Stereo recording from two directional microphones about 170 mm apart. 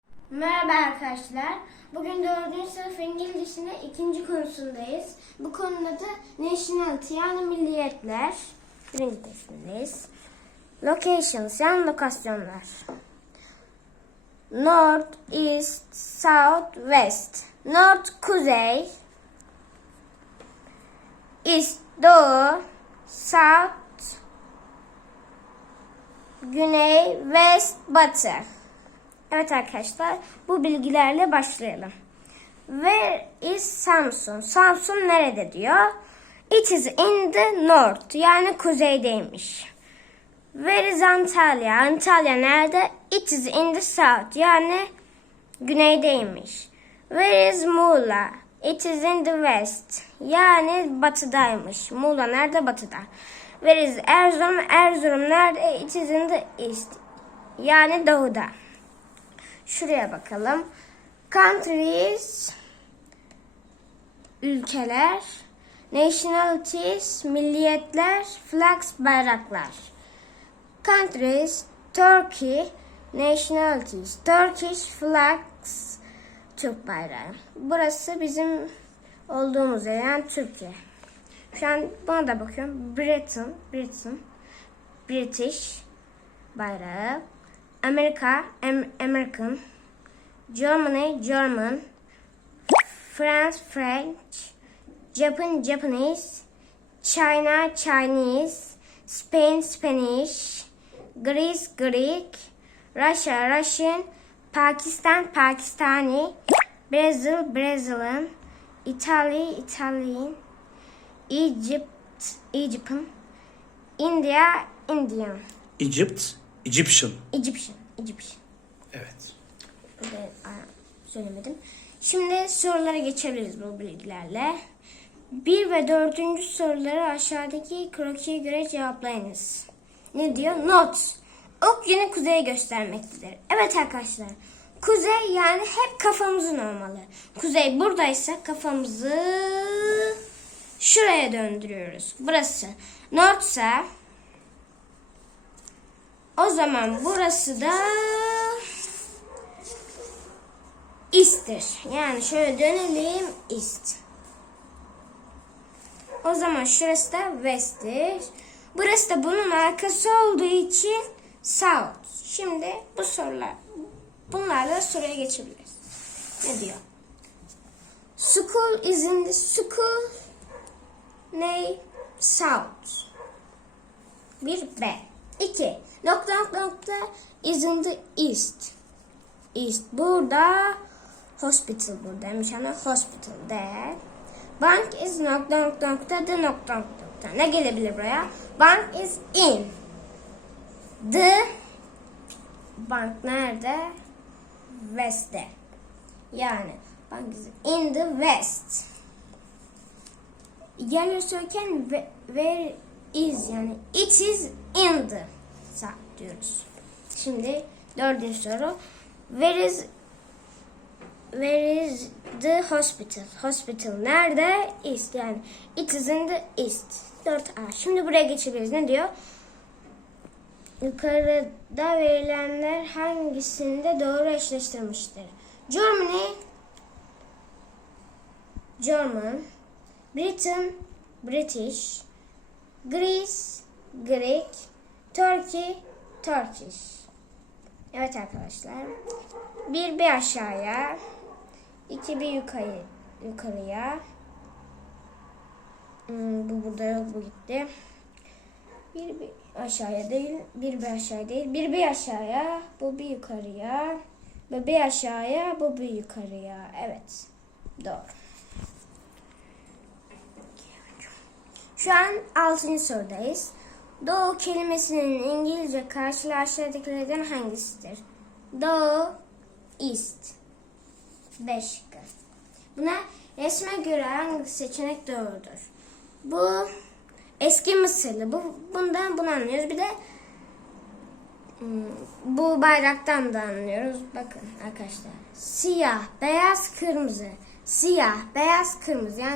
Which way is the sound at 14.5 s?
15° right (ahead or behind).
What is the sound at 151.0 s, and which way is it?
A woman's voice, 5° right (ahead or behind).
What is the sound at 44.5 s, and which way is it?
A woman's voice, 10° right (ahead or behind).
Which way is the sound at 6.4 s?
30° left (ahead or behind).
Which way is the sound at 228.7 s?
10° right (ahead or behind).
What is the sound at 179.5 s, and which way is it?
A woman's voice, 20° right (ahead or behind).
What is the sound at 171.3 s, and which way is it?
A child's voice, 10° right (ahead or behind).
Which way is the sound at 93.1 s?
10° right (ahead or behind).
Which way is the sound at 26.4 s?
15° right (ahead or behind).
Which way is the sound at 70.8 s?
25° right (ahead or behind).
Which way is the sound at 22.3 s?
10° right (ahead or behind).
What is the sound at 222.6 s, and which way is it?
Child singing, 10° right (ahead or behind).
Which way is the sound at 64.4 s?
25° right (ahead or behind).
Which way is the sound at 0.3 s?
Centre (ahead or behind).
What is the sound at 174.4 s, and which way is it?
A child's voice, 15° right (ahead or behind).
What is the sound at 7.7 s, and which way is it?
A child's voice, 15° left (ahead or behind).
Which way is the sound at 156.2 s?
Centre (ahead or behind).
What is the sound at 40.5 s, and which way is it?
A woman's voice, 10° right (ahead or behind).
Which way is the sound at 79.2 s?
20° right (ahead or behind).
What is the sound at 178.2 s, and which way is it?
A woman's voice, 20° right (ahead or behind).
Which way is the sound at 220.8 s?
10° right (ahead or behind).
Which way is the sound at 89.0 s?
10° right (ahead or behind).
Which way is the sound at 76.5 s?
20° right (ahead or behind).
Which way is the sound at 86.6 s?
10° right (ahead or behind).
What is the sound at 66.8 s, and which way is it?
Female singing, 25° right (ahead or behind).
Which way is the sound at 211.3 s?
5° right (ahead or behind).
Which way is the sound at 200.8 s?
15° right (ahead or behind).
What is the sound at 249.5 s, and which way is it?
A woman's voice, 10° right (ahead or behind).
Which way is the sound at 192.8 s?
15° right (ahead or behind).